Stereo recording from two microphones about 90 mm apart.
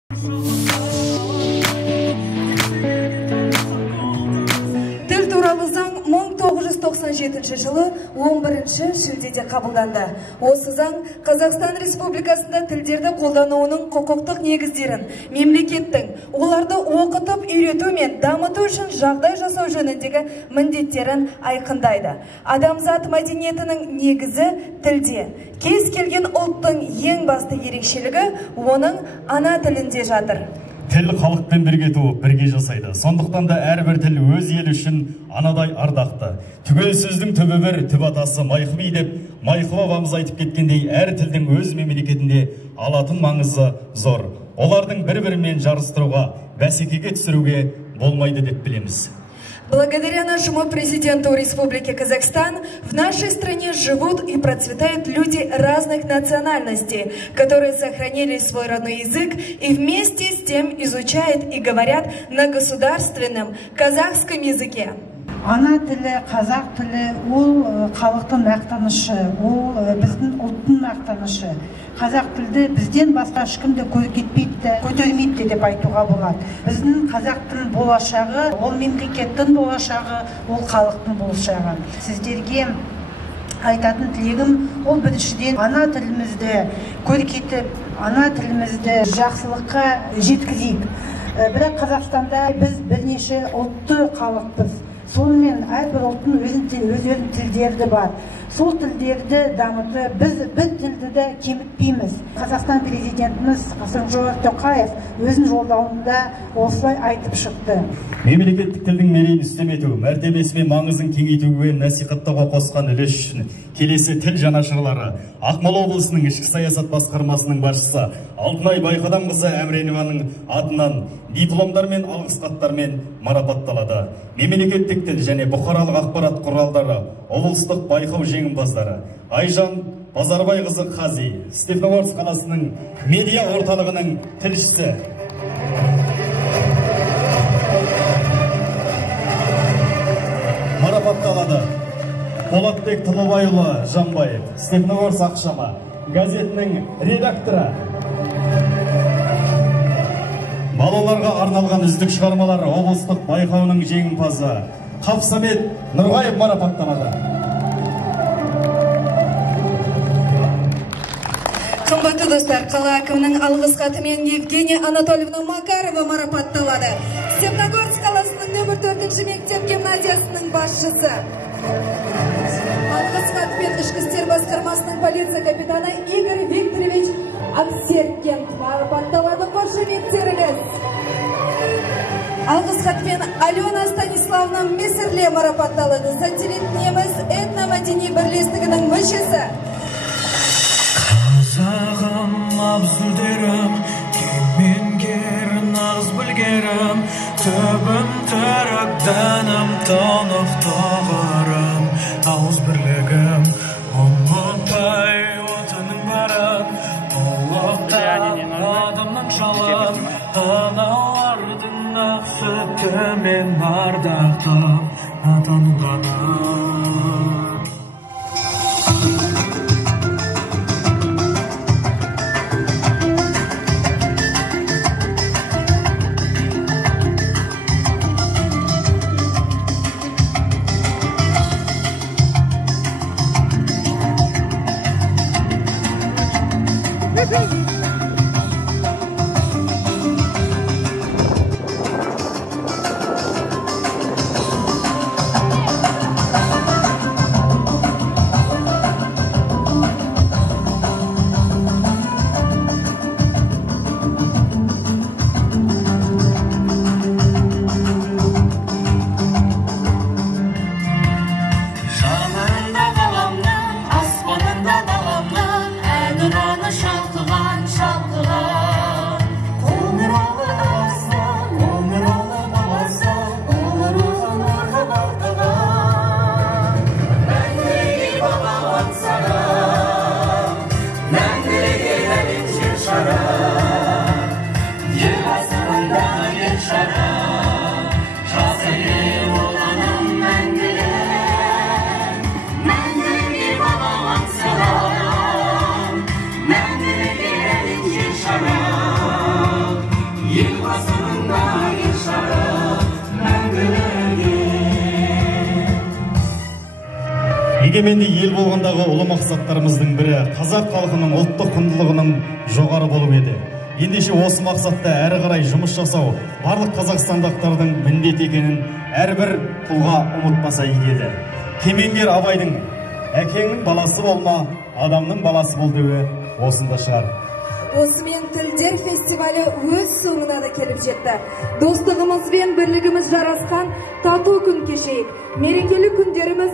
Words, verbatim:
Тіл туралы заң мың тоғыз жүз тоқсан жетінші жылы он бірінші шілдеде қабылданды. Осы заң Қазақстан Республикасында тілдерді қолдануының құқықтық негіздерін, мемлекеттің оларды оқытып, үйрету мен дамыту үшін жағдай жасау жөніндегі міндеттерін айқындайды. Адамзат мәдениетінің негізі тілде. Кез келген ұлттың ең басты ерекшелігі оның ана тілінде жатыр. Тіл халықпен бірге туып, бірге жасайды. Сондықтан да әрбір тіл өз елі үшін анадай ардақты. Түгел сөздің түбі бір, түп атасы майқы би деп, майқы бабамыз айтып кеткендей, әр тілдің өз мемлекетінде алатын маңызы зор. Олардың бір-бірімен жарыстыруға, бәсекеге түсіруге болмайды деп білеміз. Благодаря нашему президенту Республики Казахстан в нашей стране живут и процветают люди разных национальностей, которые сохранили свой родной язык и вместе с тем изучают и говорят на государственном казахском языке. Ана тілі, қазақ тілі, ол халықтың мақтанышы, ол біздің ұлттың мақтанышы. Қазақ тілді бізден басқа ешкімді көтермейді, көтермейді деп айтуға болады. Біздің қазақ тілінің болашағы, ол мемлекеттің болашағы, ол халықтың болашағы. Сіздерге айтатын тілегім, ол біріншіден ана тілімізді көркейтіп, ана тілімізді жақсылыққа жеткізейік. Бірақ Қазақстанда біз бірнеше ұлтты халықпыз. Сонымен әрбір ұлттың өз-өзінің тілдері бар. Сол тілдерді дамыты, біз бір тілді де кемітпейміз. Қазақстан президентіміз Қасым-Жомарт Тоқаев өзінің жолдауында осылай айтып шықты. Мемлекеттік тілдің мерейін үстем ету, мәртебесі мен маңызын кеңейтуге насихаттауға қосқан үлес үшін келесі тіл жанашырлары Ақмола облысының ішкі саясат басқармасының басшысы Алтынай Байқадамқызы Әмренованың атынан дипломдар мен алғыс хаттармен марапатталады. Мемлекеттік тіл және бұқаралық ақпарат құралдары облыстық байқау жеңімпаздары Айжан Базарбайқызы Қази, Степногорск қаласының медиа орталығының тілшісі. Марапатталады. Болатбек Тыныбайұлы Жанбаев, Степногорск ақшама газетінің редакторы. Балаларға арналған үздік шығармалар облыстық байқауының жеңімпазы Қапсамет Нұрғайып марапатталады. Қымбатты достар, қала әкімінің алғыс хатымен Евгения Анатольевна Макарова марапатталады. Степногорск қаласының нөмір төртінші мектеп гимназиясының басшысы. Қызметпен ішкі істер басқармасының полиция капитаны Игорь Викторович Амсеркент марапатталады. Қошеметтеріңіз. Алғыс хатпен Алена Станиславна Месерле марапатталады. Сателлит неміс этно-мәдени бірлестігінің мүшесі. Қазағым, абзудерім, кеменгер, нағыз білгерім, түбім түрік, дәнім, тонық тоғырым, ауыз бірлігім, ұмытпай отының барын, ұлықтап адамның жалын, аналардың ақ сүті мен ардақтап атаның ғана. Егеменді ел болғандағы ұлы мақсаттарымыздың бірі қазақ халқының ұлттық құндылығының жоғары болу еді. Ендеше осы мақсатта әрі қарай жұмыс жасау барлық қазақстандықтардың міндет екенін әрбір тұлға ұмытпаса игі. Кемеңгер Абайдың әкеңнің баласы болма, адамның баласы бол деуі осында шығар. Осымен тілдер фестивалі өз соңына да келіп жетті. Достығымыз бен бірлігіміз жарасқан тату күн кешейік. Мерекелі күндеріміз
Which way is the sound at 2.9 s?
20° left (ahead or behind).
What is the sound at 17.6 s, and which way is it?
A woman's voice, 25° right (ahead or behind).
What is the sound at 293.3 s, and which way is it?
Music, 15° left (ahead or behind).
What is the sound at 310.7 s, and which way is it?
A woman's voice, 20° right (ahead or behind).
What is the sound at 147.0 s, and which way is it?
A man's voice, 30° right (ahead or behind).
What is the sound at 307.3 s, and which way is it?
Music, 20° left (ahead or behind).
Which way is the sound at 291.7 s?
20° right (ahead or behind).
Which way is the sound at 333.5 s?
20° right (ahead or behind).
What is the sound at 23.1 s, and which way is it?
A man's voice, 20° right (ahead or behind).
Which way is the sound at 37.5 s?
20° right (ahead or behind).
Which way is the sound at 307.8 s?
25° right (ahead or behind).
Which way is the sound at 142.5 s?
15° right (ahead or behind).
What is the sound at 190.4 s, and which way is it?
Music, 15° left (ahead or behind).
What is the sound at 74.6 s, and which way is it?
A man's voice, 15° left (ahead or behind).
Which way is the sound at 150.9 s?
20° right (ahead or behind).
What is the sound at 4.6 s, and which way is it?
Music, 20° left (ahead or behind).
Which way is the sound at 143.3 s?
20° left (ahead or behind).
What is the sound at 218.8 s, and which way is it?
Music, 20° right (ahead or behind).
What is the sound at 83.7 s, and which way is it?
A man's voice, 10° left (ahead or behind).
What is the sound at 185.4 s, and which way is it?
Speech, 15° left (ahead or behind).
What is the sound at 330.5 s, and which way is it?
Speech, 25° left (ahead or behind).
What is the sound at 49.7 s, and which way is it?
A woman's voice, 20° left (ahead or behind).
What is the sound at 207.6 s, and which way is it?
Music, 20° right (ahead or behind).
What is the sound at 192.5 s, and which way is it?
Speech, 15° left (ahead or behind).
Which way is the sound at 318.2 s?
20° left (ahead or behind).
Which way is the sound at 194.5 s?
15° left (ahead or behind).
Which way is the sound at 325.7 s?
30° left (ahead or behind).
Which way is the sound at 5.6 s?
25° left (ahead or behind).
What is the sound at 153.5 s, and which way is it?
A man's voice, 20° left (ahead or behind).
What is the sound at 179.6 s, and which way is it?
A woman's voice, 25° right (ahead or behind).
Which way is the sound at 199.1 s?
10° right (ahead or behind).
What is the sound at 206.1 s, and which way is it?
Chant, 20° right (ahead or behind).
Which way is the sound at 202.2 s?
20° right (ahead or behind).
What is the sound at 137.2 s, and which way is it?
Music, 20° right (ahead or behind).